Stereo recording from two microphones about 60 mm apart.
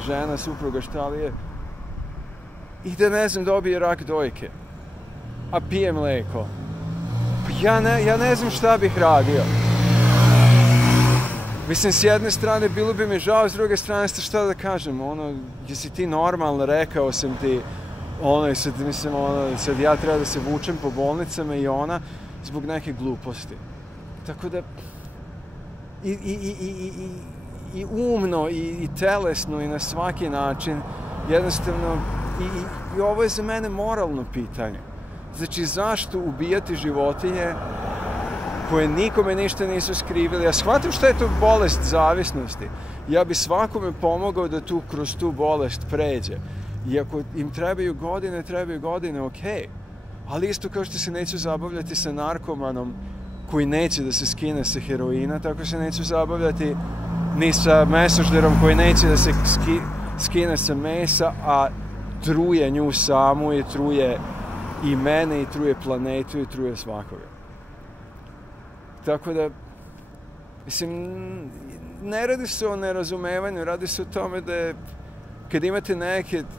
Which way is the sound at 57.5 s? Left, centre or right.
Centre.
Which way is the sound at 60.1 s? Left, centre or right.
Centre.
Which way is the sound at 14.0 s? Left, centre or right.
Centre.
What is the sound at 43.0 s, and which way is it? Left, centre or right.
Speech, centre.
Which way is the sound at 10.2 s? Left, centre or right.
Centre.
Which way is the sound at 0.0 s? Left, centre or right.
Centre.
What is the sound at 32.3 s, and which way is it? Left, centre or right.
Speech, centre.